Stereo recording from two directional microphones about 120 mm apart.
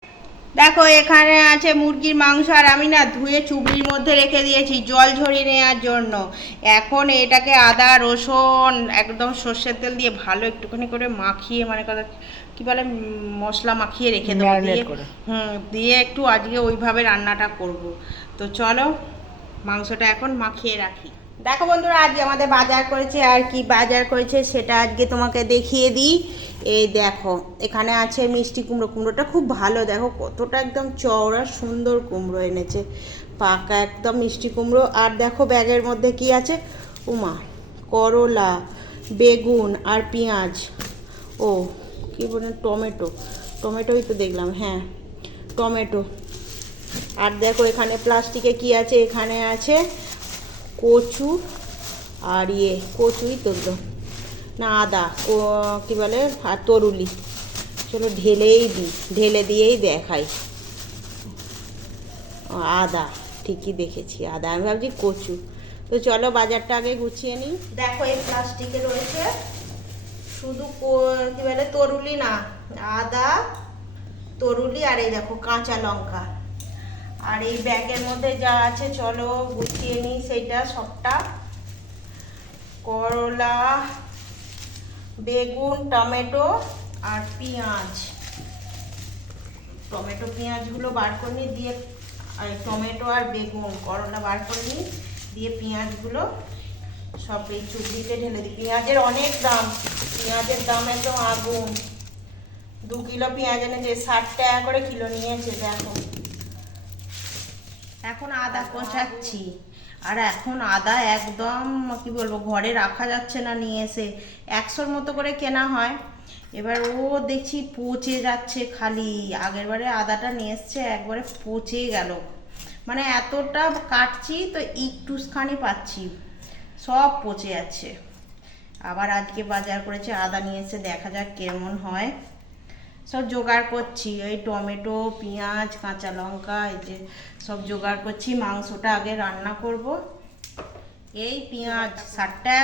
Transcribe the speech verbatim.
দেখো এখানে আছে মুরগির মাংস, আর আমি না ধুয়ে চুবড়ির মধ্যে রেখে দিয়েছি জল ঝরিয়ে নেওয়ার জন্য। এখন এটাকে আদা রসুন একদম সর্ষের তেল দিয়ে ভালো একটুখানি করে মাখিয়ে, মানে কথা কি বলে মশলা মাখিয়ে রেখে দেবো, দিয়ে হুম দিয়ে একটু আজকে ওইভাবে রান্নাটা করব। তো চলো মাংসটা এখন মাখিয়ে রাখি। দেখো বন্ধুরা আজকে আমাদের বাজার করেছে, আর কি বাজার করেছে সেটা আজকে তোমাকে দেখিয়ে দিই। এই দেখো এখানে আছে মিষ্টি কুমড়ো, কুমড়োটা খুব ভালো, দেখো কতটা একদম চওড়া সুন্দর কুমড়ো এনেছে, পাকা একদম মিষ্টি কুমড়ো। আর দেখো ব্যাগের মধ্যে কি আছে, উমা করলা, বেগুন আর পেঁয়াজ, ও কি বলে টমেটো, টমেটোই তো দেখলাম, হ্যাঁ টমেটো। আর দেখো এখানে প্লাস্টিকে কি আছে, এখানে আছে কচু আর ইয়ে কচুই তো না আদা ও কী বলে আর তরুলি। চলো ঢেলেই দিই, ঢেলে দিয়েই দেখাই। আদা, ঠিকই দেখেছি আদা, আমি ভাবছি কচু। তো চলো বাজারটা আগে গুছিয়ে নিই। দেখো এই প্লাস্টিকে রয়েছে শুধু কী বলে তরুলি না, আদা তরুলি আর এই দেখো কাঁচা লঙ্কা। আর এই ব্যাগের মধ্যে যা আছে চলো গুছিয়ে নিই সেইটা সবটা। করলা, বেগুন, টমেটো আর পেঁয়াজ, টমেটো পেঁয়াজগুলো বার করে নিই, দিয়ে টমেটো আর বেগুন করলা বার করে নিই, দিয়ে পেঁয়াজগুলো সব এই চুবড়িতে ঢেলে দিই। পেঁয়াজের অনেক দাম, পেঁয়াজের দাম একদম আগুন। দু কিলো পেঁয়াজ এনেছে, ষাট টাকা করে কিলো নিয়েছে। দেখো এখন আদা কোচাচ্ছি, আর এখন আদা একদম কি বলবো ঘরে রাখা যাচ্ছে না, নিয়ে এসে একশোর মতো করে কেনা হয়, এবার ও দেখছি পচে যাচ্ছে খালি। আগের বারে আদাটা নিয়ে এসছে একবারে পচে গেল, মানে এতটা কাটছি তো একটুখানি পাচ্ছি, সব পচে যাচ্ছে। আবার আজকে বাজার করেছে আদা নিয়ে এসে, দেখা যাক কেমন হয়। সব জোগাড় করছি, ওই টমেটো পেঁয়াজ কাঁচা লঙ্কা এই যে সব জোগাড় করছি, মাংসটা আগে রান্না করব। এই পেঁয়াজ ষাট টাকা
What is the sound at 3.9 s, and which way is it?
A man's voice, 50° left (ahead or behind).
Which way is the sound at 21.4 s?
10° right (ahead or behind).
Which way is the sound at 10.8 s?
35° left (ahead or behind).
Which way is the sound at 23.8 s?
15° right (ahead or behind).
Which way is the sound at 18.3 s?
45° left (ahead or behind).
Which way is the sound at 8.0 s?
45° left (ahead or behind).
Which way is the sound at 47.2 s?
55° right (ahead or behind).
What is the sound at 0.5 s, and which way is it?
A woman's voice, 20° left (ahead or behind).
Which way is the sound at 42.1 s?
45° right (ahead or behind).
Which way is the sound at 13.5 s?
50° left (ahead or behind).